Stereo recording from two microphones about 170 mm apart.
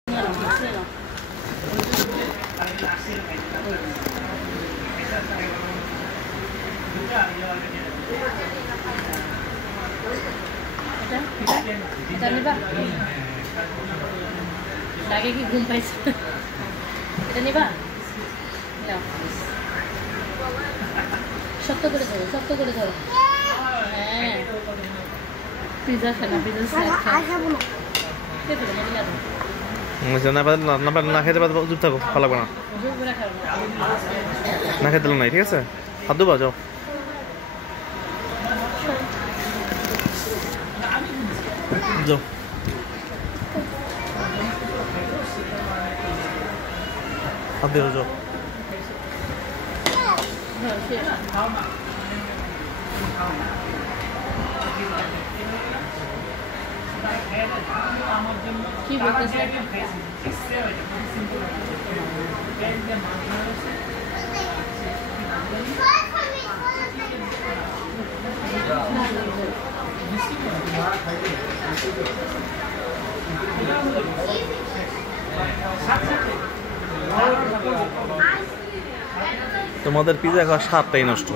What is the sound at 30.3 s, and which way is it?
A man's voice, 30° left (ahead or behind).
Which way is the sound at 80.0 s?
10° left (ahead or behind).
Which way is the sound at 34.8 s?
25° left (ahead or behind).